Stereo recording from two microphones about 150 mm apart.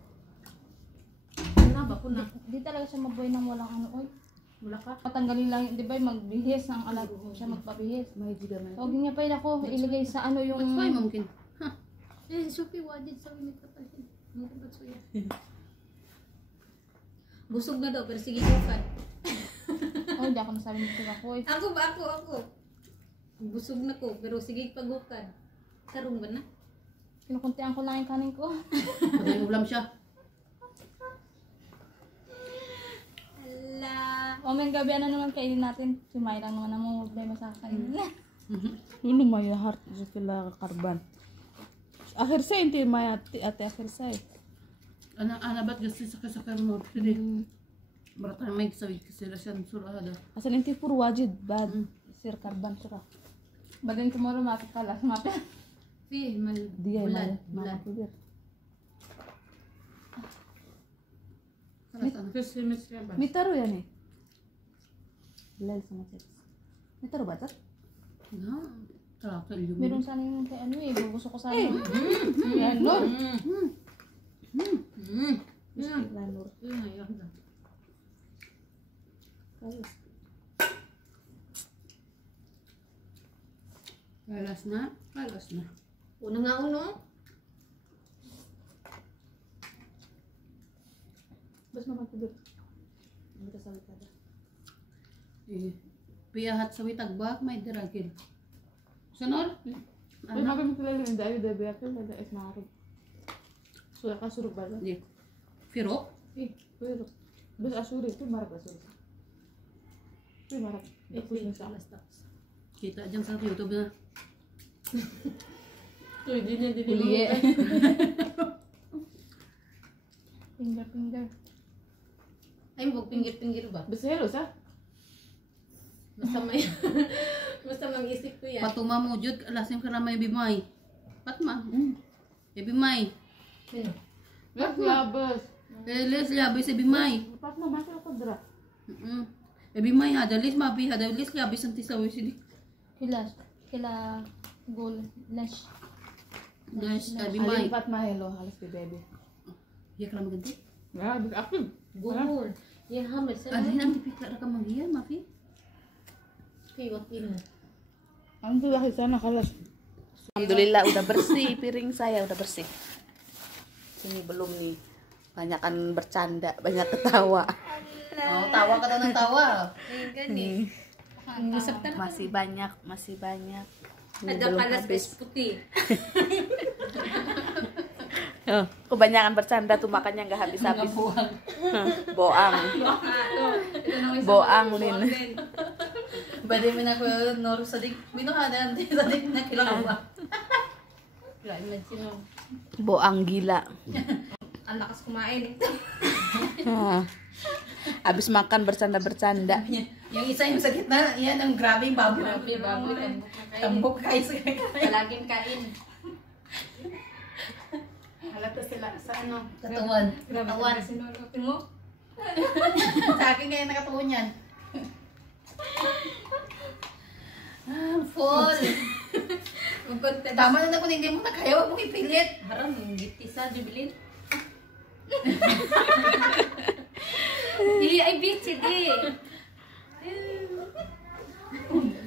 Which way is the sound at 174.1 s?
90° right.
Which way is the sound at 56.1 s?
20° left (ahead or behind).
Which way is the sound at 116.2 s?
30° left (ahead or behind).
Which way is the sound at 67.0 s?
30° left (ahead or behind).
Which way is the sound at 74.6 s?
25° left (ahead or behind).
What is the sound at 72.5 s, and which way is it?
Speech, 45° left (ahead or behind).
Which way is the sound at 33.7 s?
25° left (ahead or behind).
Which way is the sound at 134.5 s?
35° left (ahead or behind).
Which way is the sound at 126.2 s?
30° left (ahead or behind).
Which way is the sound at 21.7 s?
30° left (ahead or behind).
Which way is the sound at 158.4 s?
50° left (ahead or behind).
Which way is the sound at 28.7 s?
25° left (ahead or behind).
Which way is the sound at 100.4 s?
40° left (ahead or behind).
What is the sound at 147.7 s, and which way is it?
Speech, 35° left (ahead or behind).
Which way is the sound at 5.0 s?
30° right (ahead or behind).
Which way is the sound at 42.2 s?
40° left (ahead or behind).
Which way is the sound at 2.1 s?
15° left (ahead or behind).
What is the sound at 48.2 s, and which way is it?
Speech, centre (ahead or behind).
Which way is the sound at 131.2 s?
Centre (ahead or behind).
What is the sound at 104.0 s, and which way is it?
A woman's voice, 40° left (ahead or behind).